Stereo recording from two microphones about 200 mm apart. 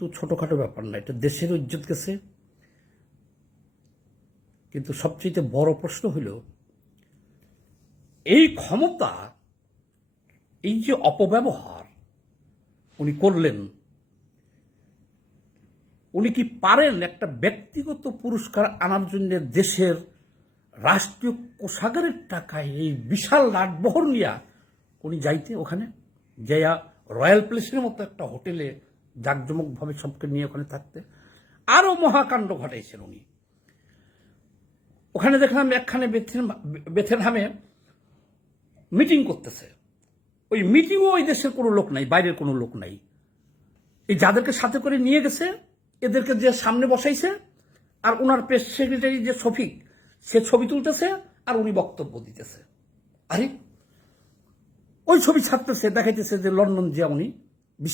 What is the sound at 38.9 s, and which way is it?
A man's voice, 10° right (ahead or behind).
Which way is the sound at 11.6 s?
10° right (ahead or behind).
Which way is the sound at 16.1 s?
10° right (ahead or behind).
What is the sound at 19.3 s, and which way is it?
A man's voice, 15° right (ahead or behind).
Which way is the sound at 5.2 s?
15° right (ahead or behind).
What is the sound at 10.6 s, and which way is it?
A man's voice, 10° right (ahead or behind).